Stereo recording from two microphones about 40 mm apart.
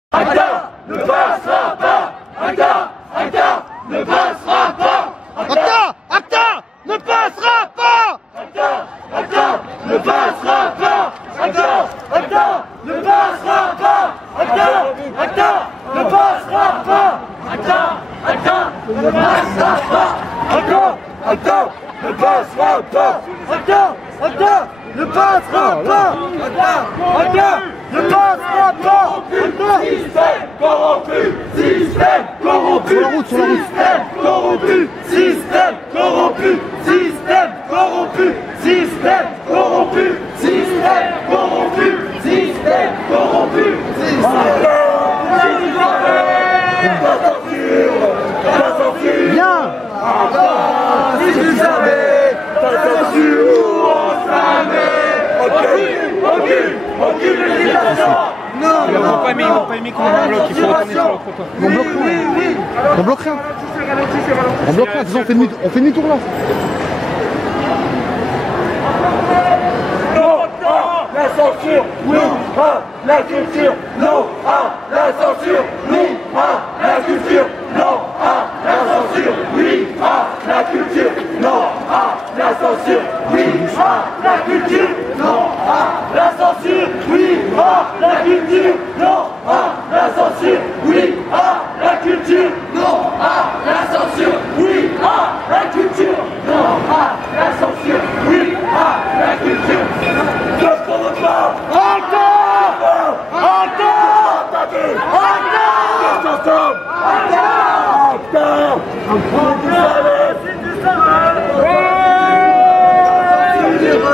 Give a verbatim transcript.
Acta ne passera pas. Acta, Acta ne passera pas. Acta, Acta ne passera pas. Acta, Acta ne passera pas. Acta, Acta ne passera pas. Acta, Acta ne passera pas. Acta, Acta ne passera pas. Acta, Acta ne passera pas. Acta, Acta ne passera pas. Acta, Acta ne passera pas. Système corrompu, système corrompu, système corrompu, système corrompu, système corrompu, système corrompu, système corrompu, système corrompu, système corrompu. Bien. Si tu savais, ta censure en savait. Aucune, aucune, aucune législation. Non, ils n'ont pas mis, ils n'ont pas mis qu'on bloque, il faut retourner sur le trottoir. On bloque rien. Oui, oui. On bloque rien. On bloque rien, on fait demi, on fait demi-tour là. Non à la censure, non à la culture, non à la censure, non à la culture, non à la censure, oui à la culture, non à la censure, oui à la culture, non à la censure, oui à la culture, non à la censure, oui à la culture, non à la censure, oui à la culture, non à la censure, oui à la culture. Je ne comprends pas. Encore, encore, encore, encore, encore.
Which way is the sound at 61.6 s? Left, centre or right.
Centre.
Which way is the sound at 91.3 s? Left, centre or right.
Centre.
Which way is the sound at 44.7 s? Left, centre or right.
Centre.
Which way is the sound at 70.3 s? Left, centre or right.
Centre.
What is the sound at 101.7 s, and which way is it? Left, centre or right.
Battle cry, centre.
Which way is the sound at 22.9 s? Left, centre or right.
Centre.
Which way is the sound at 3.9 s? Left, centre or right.
Centre.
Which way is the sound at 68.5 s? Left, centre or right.
Centre.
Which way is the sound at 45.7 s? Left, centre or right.
Centre.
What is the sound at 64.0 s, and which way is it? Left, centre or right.
Speech, centre.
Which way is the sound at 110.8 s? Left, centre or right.
Centre.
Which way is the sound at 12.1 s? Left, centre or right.
Centre.